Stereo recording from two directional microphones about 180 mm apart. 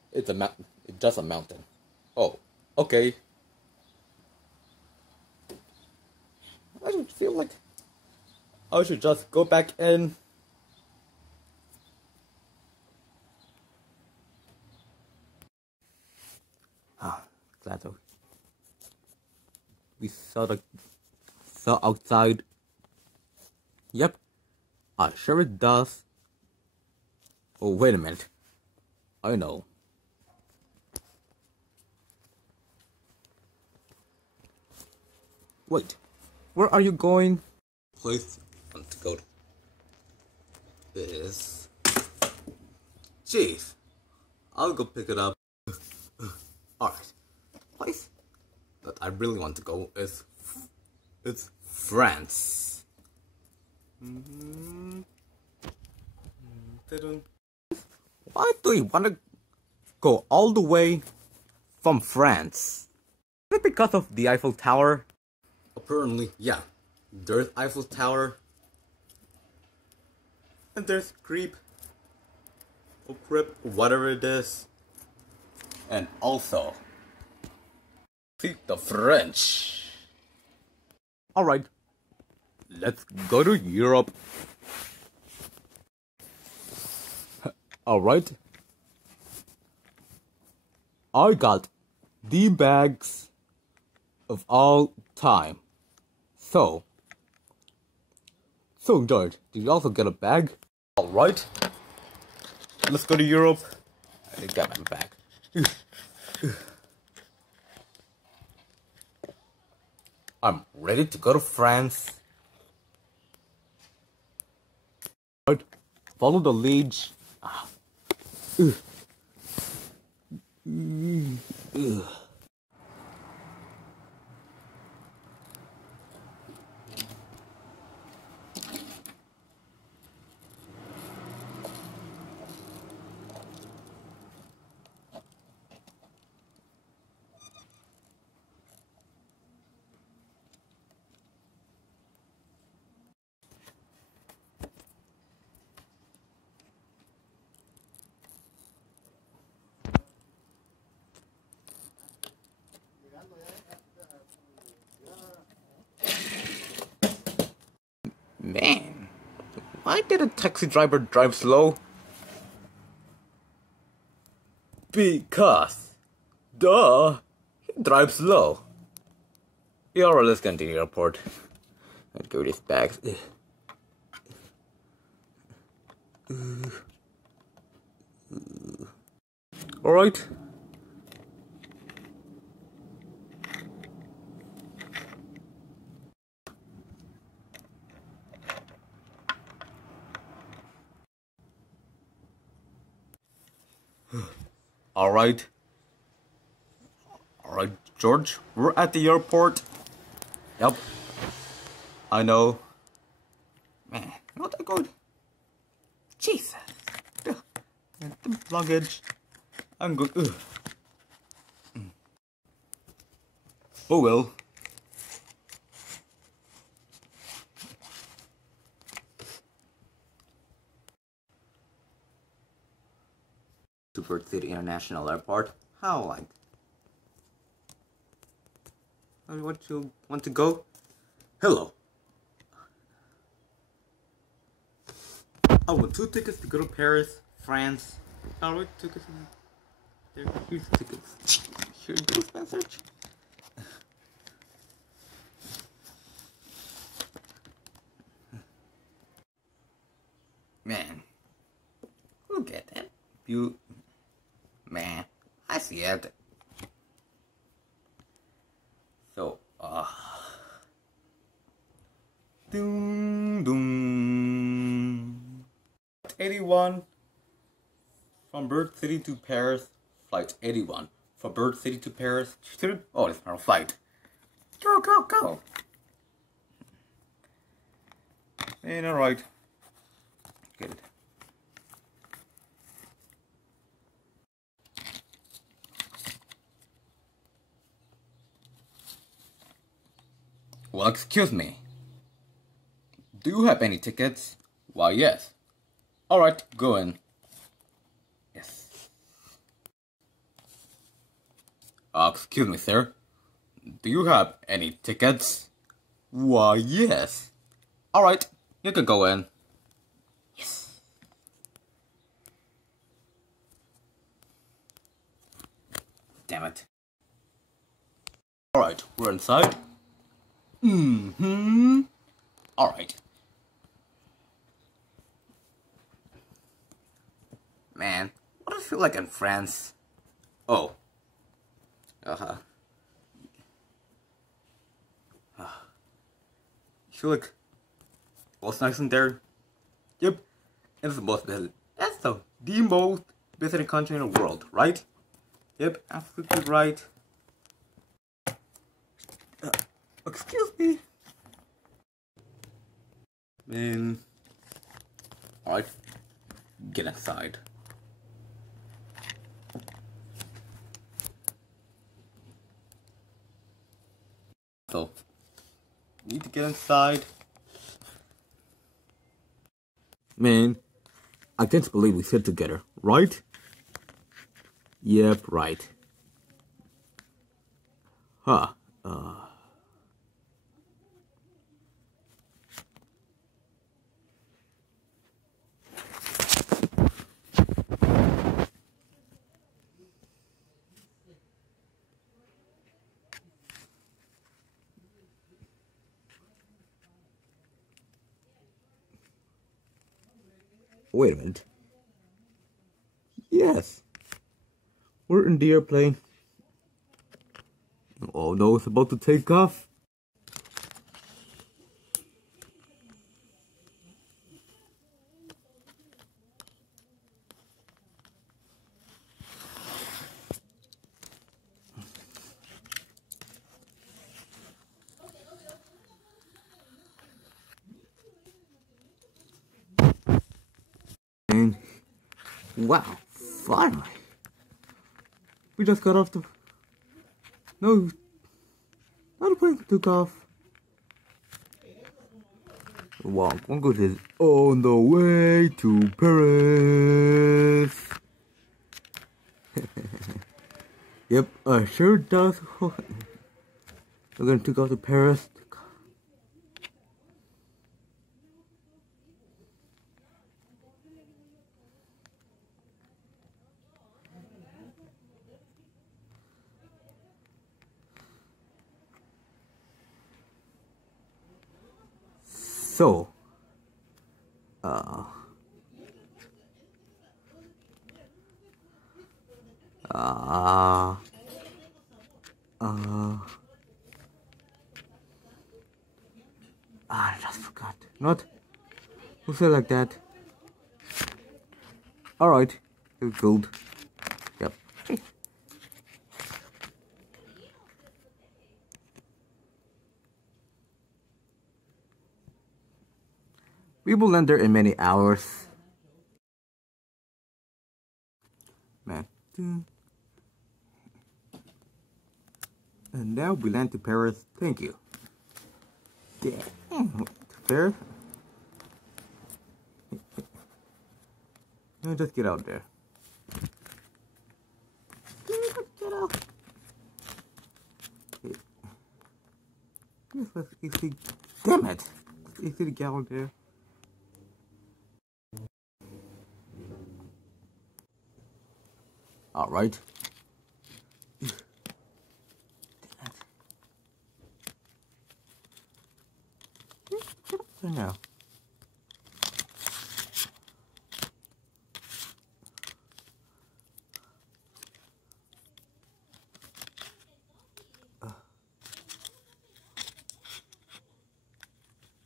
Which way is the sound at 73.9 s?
25° right (ahead or behind).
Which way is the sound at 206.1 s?
10° right (ahead or behind).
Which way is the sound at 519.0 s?
20° right (ahead or behind).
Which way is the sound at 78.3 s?
15° right (ahead or behind).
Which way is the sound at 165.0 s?
5° right (ahead or behind).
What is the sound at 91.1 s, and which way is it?
Speech, 15° right (ahead or behind).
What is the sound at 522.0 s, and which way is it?
Speech, 15° right (ahead or behind).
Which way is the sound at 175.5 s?
10° right (ahead or behind).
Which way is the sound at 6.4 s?
25° right (ahead or behind).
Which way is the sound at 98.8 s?
30° right (ahead or behind).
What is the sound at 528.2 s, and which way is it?
Dog, 15° right (ahead or behind).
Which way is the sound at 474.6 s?
20° right (ahead or behind).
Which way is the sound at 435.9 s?
20° right (ahead or behind).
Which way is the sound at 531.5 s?
5° right (ahead or behind).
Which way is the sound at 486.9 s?
20° right (ahead or behind).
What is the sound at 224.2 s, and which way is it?
Speech, 10° left (ahead or behind).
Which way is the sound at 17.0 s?
20° right (ahead or behind).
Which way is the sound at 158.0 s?
5° right (ahead or behind).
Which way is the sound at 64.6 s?
Centre (ahead or behind).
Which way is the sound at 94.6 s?
15° right (ahead or behind).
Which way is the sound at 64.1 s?
15° right (ahead or behind).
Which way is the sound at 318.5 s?
5° right (ahead or behind).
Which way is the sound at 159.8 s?
5° right (ahead or behind).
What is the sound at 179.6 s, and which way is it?
Speech, 15° right (ahead or behind).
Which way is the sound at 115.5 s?
15° right (ahead or behind).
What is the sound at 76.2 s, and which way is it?
Speech, 15° right (ahead or behind).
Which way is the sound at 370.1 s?
15° right (ahead or behind).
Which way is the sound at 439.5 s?
20° right (ahead or behind).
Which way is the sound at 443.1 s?
20° right (ahead or behind).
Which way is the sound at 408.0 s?
10° right (ahead or behind).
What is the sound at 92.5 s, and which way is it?
Speech, 30° right (ahead or behind).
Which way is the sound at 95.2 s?
30° right (ahead or behind).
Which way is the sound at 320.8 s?
5° right (ahead or behind).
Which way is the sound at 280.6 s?
Centre (ahead or behind).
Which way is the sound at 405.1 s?
35° right (ahead or behind).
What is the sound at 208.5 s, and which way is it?
Speech, centre (ahead or behind).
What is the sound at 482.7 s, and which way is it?
Mantra, 25° right (ahead or behind).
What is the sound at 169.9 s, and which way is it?
Speech, centre (ahead or behind).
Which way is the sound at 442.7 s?
Centre (ahead or behind).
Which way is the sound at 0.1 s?
20° right (ahead or behind).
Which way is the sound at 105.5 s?
5° left (ahead or behind).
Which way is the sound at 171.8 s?
20° right (ahead or behind).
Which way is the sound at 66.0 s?
15° right (ahead or behind).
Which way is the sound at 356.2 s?
30° right (ahead or behind).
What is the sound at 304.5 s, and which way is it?
Speech, 20° right (ahead or behind).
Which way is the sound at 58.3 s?
15° right (ahead or behind).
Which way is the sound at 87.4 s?
20° right (ahead or behind).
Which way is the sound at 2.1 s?
20° right (ahead or behind).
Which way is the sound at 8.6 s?
30° right (ahead or behind).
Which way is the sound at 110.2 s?
15° right (ahead or behind).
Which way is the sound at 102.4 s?
5° right (ahead or behind).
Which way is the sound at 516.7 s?
5° right (ahead or behind).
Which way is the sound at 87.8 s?
25° right (ahead or behind).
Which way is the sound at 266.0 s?
5° right (ahead or behind).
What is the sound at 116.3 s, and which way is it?
Speech, 25° right (ahead or behind).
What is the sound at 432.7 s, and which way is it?
Speech, 25° right (ahead or behind).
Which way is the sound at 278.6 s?
Centre (ahead or behind).